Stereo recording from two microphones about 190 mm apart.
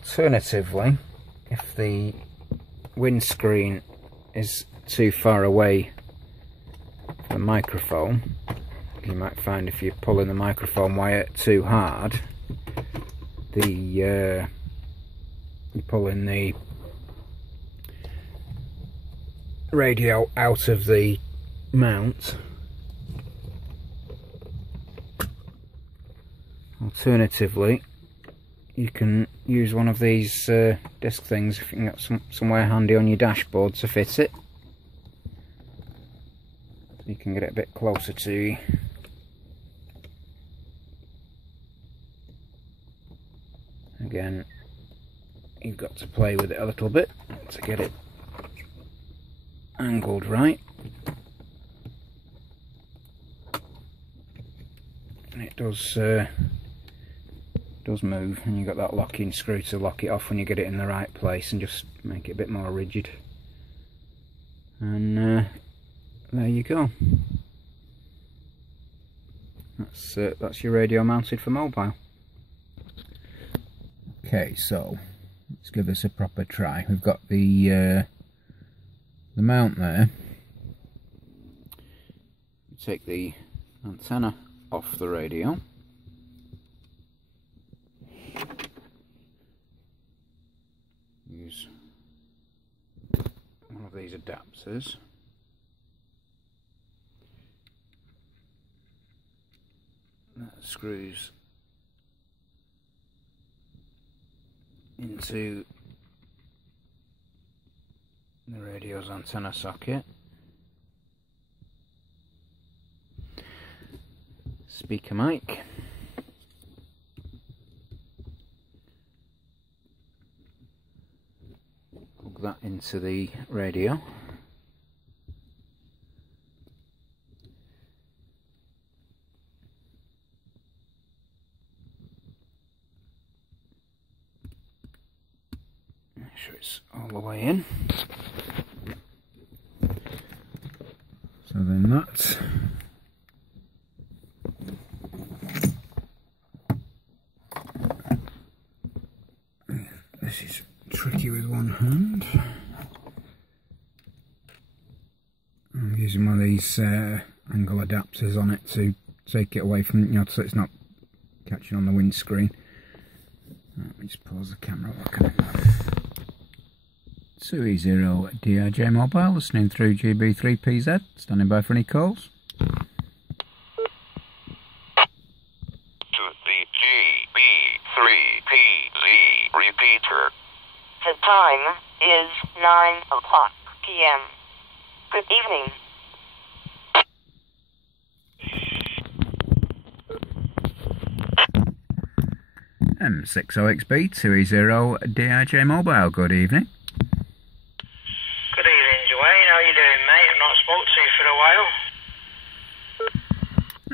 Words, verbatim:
Alternatively, if the windscreen is too far away from the microphone, you might find if you're pulling the microphone wire too hard, the uh, you're pulling the radio out of the mount. Alternatively, you can use one of these uh, disc things if you can get some, somewhere handy on your dashboard to fit it. You can get it a bit closer to you. Again, you've got to play with it a little bit to get it angled right. And it does uh, does move, and you've got that locking screw to lock it off when you get it in the right place and just make it a bit more rigid. And uh, there you go. That's uh, that's your radio mounted for mobile. Okay, so let's give this a proper try. We've got the uh, the mount there. Take the antenna off the radio. Use one of these adapters. That screws into the radio's antenna socket. Speaker mic. Plug that into the radio. Make sure it's all the way in. So then that's this is tricky with one hand. I'm using one of these uh, angle adapters on it to take it away from, you know, so it's not catching on the windscreen. Let me just pause the camera. two E zero D I J Mobile, listening through G B three P Z, standing by for any calls. To the G B three P Z repeater. The time is nine o'clock P M Good evening. M six O X B two E zero D I J Mobile, good evening. Good evening, Dwayne. How you doing, mate? I've not spoke to you for a while.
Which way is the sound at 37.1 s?
Centre (ahead or behind).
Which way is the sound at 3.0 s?
Centre (ahead or behind).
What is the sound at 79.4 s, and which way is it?
Speech, 15° left (ahead or behind).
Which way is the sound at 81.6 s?
5° left (ahead or behind).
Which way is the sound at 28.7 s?
10° left (ahead or behind).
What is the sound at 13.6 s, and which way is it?
Speech, centre (ahead or behind).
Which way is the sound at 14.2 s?
Centre (ahead or behind).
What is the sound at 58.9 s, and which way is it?
Speech, centre (ahead or behind).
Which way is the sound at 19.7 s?
Centre (ahead or behind).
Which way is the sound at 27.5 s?
Centre (ahead or behind).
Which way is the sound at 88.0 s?
45° left (ahead or behind).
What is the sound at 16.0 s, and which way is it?
Speech, 10° left (ahead or behind).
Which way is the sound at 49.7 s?
10° right (ahead or behind).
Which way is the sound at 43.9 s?
Centre (ahead or behind).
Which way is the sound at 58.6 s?
15° right (ahead or behind).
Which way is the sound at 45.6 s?
Centre (ahead or behind).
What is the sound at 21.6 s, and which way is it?
Speech, 20° right (ahead or behind).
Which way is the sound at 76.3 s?
15° left (ahead or behind).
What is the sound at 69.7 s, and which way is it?
Speech, centre (ahead or behind).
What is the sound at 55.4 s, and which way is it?
Speech, centre (ahead or behind).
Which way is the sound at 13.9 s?
15° left (ahead or behind).